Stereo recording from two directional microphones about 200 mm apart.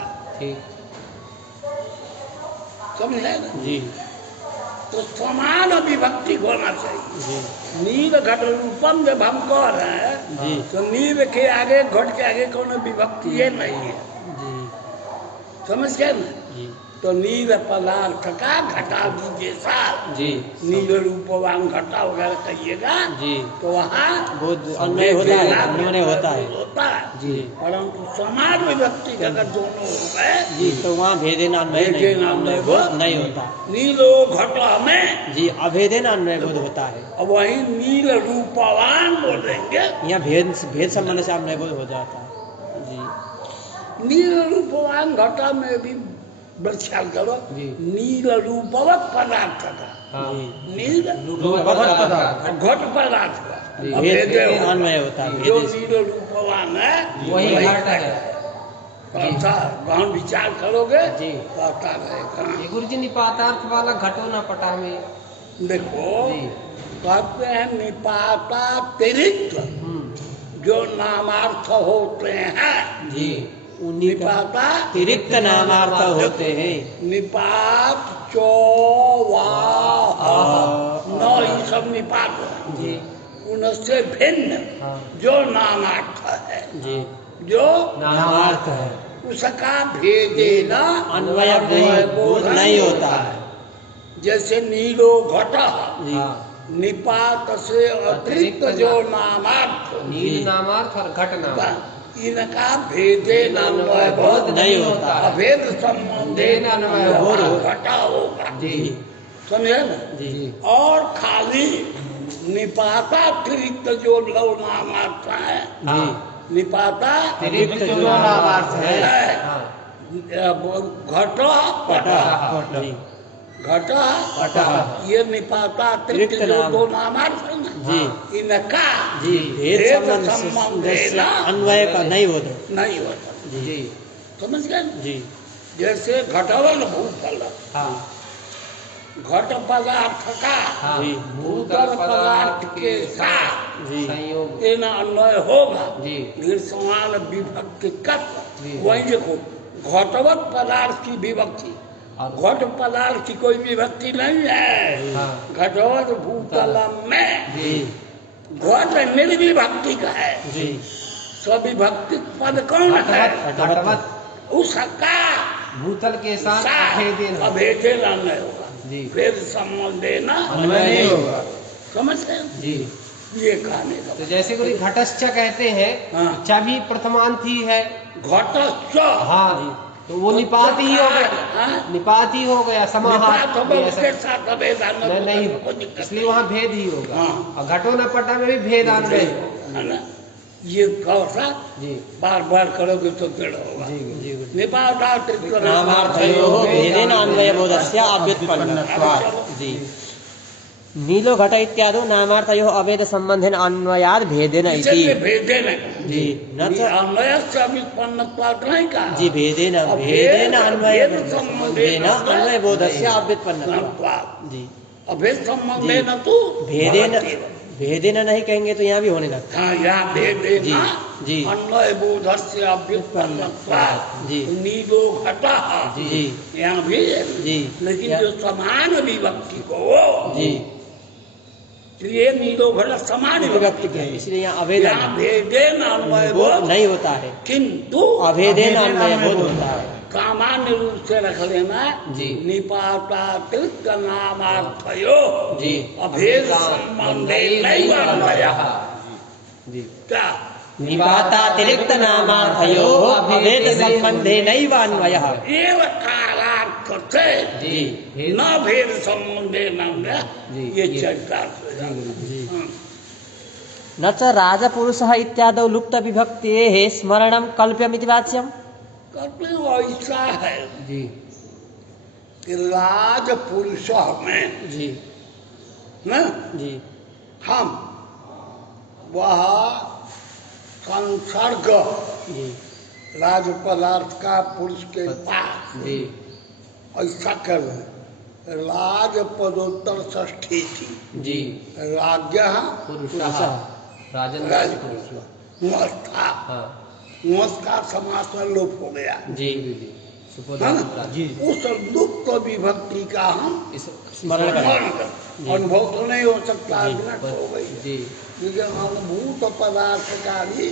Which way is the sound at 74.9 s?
35° left (ahead or behind).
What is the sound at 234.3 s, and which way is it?
Speech, 35° left (ahead or behind).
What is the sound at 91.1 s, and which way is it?
A man's voice, 35° left (ahead or behind).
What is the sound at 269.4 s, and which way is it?
A man's voice, 50° right (ahead or behind).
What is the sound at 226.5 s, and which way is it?
A man's voice, 50° right (ahead or behind).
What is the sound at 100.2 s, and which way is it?
Speech, 35° left (ahead or behind).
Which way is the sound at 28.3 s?
50° right (ahead or behind).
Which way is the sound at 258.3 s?
50° right (ahead or behind).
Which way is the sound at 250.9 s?
40° left (ahead or behind).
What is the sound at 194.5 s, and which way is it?
Speech, 50° right (ahead or behind).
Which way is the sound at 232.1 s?
50° right (ahead or behind).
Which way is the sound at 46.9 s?
50° right (ahead or behind).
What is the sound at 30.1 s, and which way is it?
A man's voice, 50° right (ahead or behind).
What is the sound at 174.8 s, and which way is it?
A woman's voice, 45° left (ahead or behind).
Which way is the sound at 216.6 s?
35° left (ahead or behind).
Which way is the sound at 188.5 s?
45° left (ahead or behind).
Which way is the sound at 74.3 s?
50° right (ahead or behind).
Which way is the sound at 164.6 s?
50° right (ahead or behind).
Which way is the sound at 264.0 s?
20° left (ahead or behind).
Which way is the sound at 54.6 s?
40° left (ahead or behind).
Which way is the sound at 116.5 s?
50° right (ahead or behind).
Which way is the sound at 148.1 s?
50° right (ahead or behind).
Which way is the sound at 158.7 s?
50° right (ahead or behind).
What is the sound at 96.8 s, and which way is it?
A man's voice, 50° right (ahead or behind).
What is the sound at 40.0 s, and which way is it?
A man's voice, 40° left (ahead or behind).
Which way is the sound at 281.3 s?
50° right (ahead or behind).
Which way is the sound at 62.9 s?
45° left (ahead or behind).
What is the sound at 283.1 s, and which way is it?
A man's voice, 50° right (ahead or behind).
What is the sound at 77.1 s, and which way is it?
A man's voice, 55° right (ahead or behind).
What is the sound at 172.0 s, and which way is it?
Speech, 50° right (ahead or behind).